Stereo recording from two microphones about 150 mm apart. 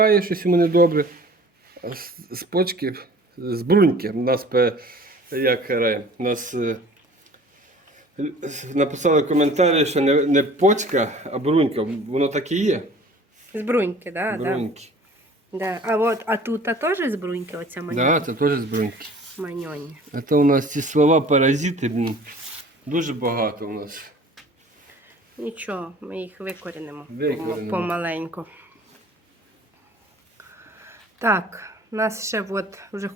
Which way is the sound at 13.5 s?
15° right (ahead or behind).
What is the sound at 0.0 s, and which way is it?
Speech, 75° right (ahead or behind).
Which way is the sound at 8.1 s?
55° right (ahead or behind).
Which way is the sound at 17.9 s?
55° right (ahead or behind).